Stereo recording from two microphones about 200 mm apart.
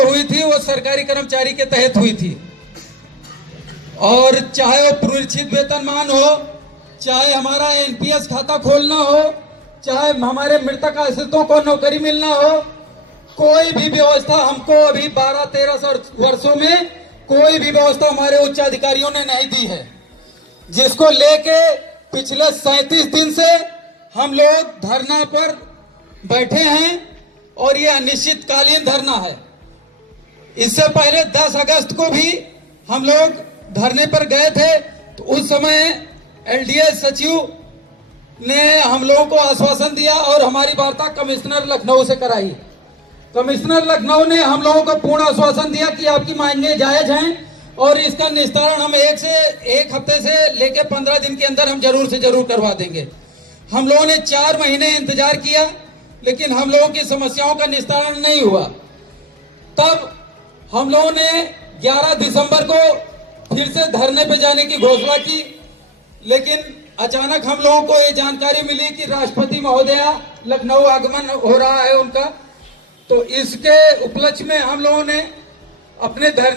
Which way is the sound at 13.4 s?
20° left (ahead or behind).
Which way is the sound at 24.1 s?
35° right (ahead or behind).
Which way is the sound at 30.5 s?
40° right (ahead or behind).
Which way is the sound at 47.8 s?
30° right (ahead or behind).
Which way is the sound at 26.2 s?
45° right (ahead or behind).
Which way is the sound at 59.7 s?
30° right (ahead or behind).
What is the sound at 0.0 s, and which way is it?
A man's voice, 45° right (ahead or behind).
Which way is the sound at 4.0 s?
45° right (ahead or behind).